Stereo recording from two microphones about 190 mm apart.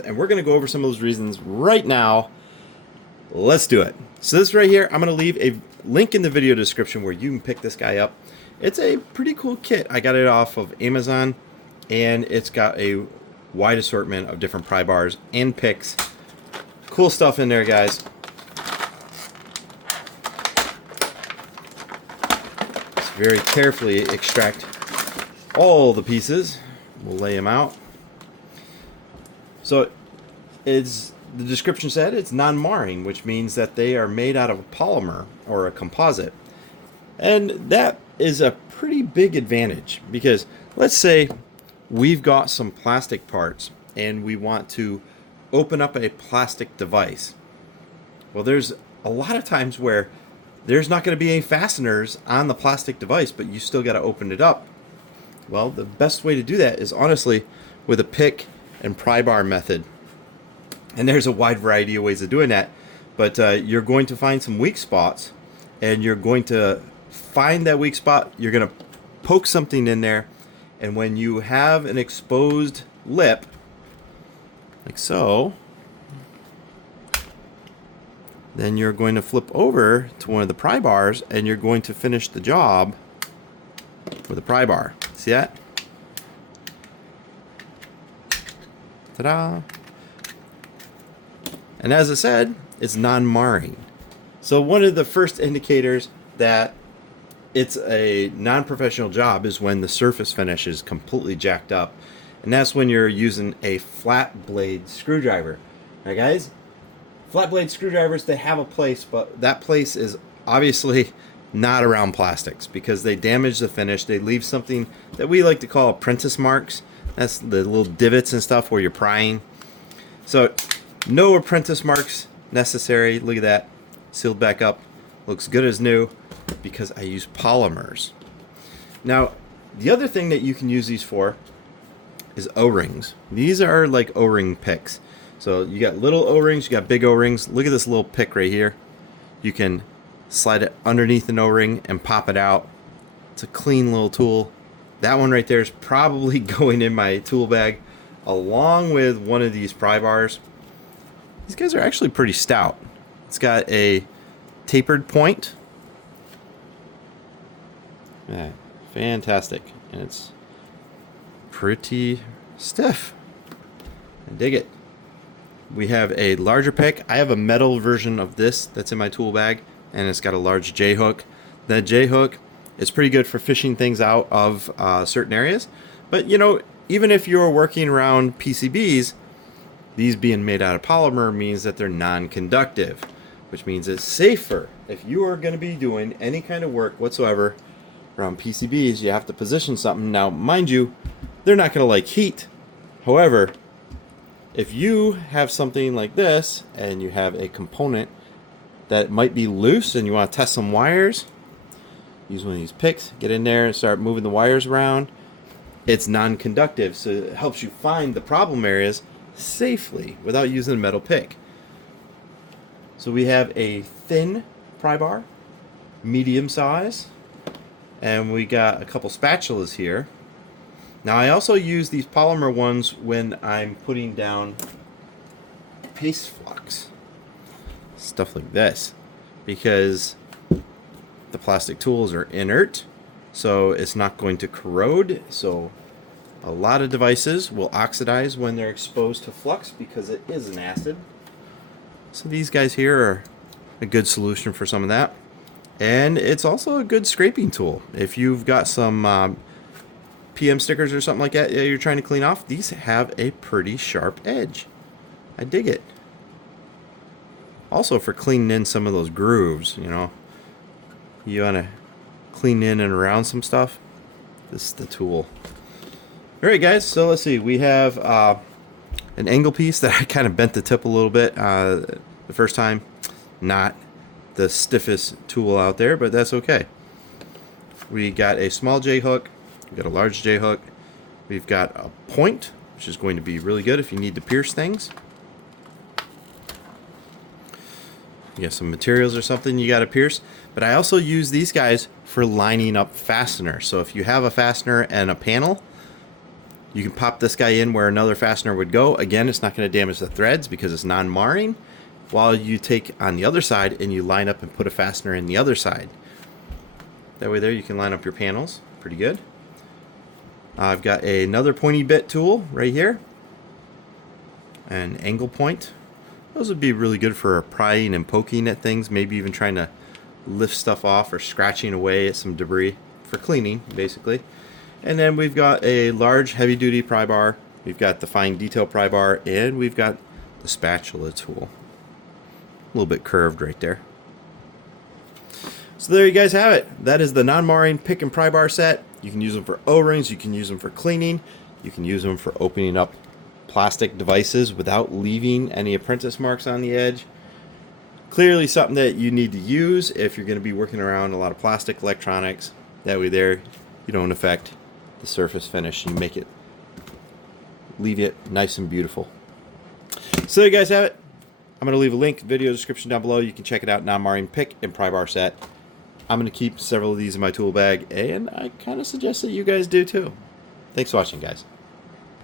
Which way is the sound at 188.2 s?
25° left (ahead or behind).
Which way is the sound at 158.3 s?
35° left (ahead or behind).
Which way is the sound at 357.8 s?
30° left (ahead or behind).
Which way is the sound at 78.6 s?
55° left (ahead or behind).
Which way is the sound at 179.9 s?
50° left (ahead or behind).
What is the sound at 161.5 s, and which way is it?
Speech, 65° left (ahead or behind).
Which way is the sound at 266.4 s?
65° left (ahead or behind).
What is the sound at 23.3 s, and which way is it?
Speech, 65° left (ahead or behind).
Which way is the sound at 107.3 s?
60° left (ahead or behind).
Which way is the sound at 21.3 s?
5° right (ahead or behind).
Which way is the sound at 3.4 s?
45° left (ahead or behind).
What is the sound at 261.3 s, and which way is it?
Speech, 55° left (ahead or behind).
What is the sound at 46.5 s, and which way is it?
Speech, 65° left (ahead or behind).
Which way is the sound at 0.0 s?
60° left (ahead or behind).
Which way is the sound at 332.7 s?
65° left (ahead or behind).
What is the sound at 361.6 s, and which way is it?
Speech, 50° left (ahead or behind).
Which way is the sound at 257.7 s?
65° left (ahead or behind).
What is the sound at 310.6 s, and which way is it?
Speech, 65° left (ahead or behind).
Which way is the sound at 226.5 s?
65° left (ahead or behind).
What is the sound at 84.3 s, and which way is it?
Speech, 60° left (ahead or behind).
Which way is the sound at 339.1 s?
40° left (ahead or behind).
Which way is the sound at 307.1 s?
65° left (ahead or behind).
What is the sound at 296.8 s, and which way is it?
Speech, 65° left (ahead or behind).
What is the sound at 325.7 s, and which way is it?
Speech, 65° left (ahead or behind).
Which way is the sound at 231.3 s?
55° left (ahead or behind).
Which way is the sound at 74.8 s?
50° left (ahead or behind).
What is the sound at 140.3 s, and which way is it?
Speech, 65° left (ahead or behind).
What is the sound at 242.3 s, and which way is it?
Speech, 65° left (ahead or behind).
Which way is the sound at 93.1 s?
65° left (ahead or behind).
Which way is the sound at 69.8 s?
65° left (ahead or behind).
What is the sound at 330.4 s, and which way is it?
Speech, 65° left (ahead or behind).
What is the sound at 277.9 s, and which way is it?
Speech, 65° left (ahead or behind).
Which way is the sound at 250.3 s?
65° left (ahead or behind).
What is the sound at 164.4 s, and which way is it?
Speech, 65° left (ahead or behind).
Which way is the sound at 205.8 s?
50° left (ahead or behind).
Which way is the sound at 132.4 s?
65° left (ahead or behind).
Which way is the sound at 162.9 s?
65° left (ahead or behind).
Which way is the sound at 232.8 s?
65° left (ahead or behind).